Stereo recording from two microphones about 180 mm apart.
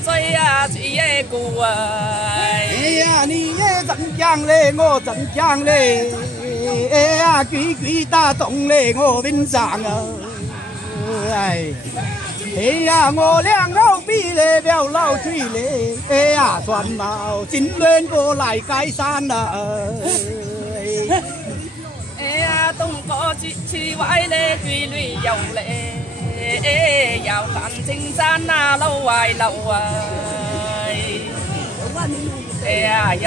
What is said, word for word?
Xây chỉ ye cụ à ni ye dẫn giang lê ngô dẫn giang lê quý quý ta tổng lê ngô bên giang ai ê à ngô liang lâu bi lê béo lâu truy lê ê à toàn màu chín lên cô lại cái san à ê à tung có chi chi vãi lê truy lùi dầu lê ê dạo tàn sinh san na lâu hoài lâu hoài ê à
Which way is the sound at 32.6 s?
10° left (ahead or behind).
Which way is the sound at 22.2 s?
20° left (ahead or behind).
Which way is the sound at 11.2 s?
5° left (ahead or behind).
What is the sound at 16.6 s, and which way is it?
Speech, 5° left (ahead or behind).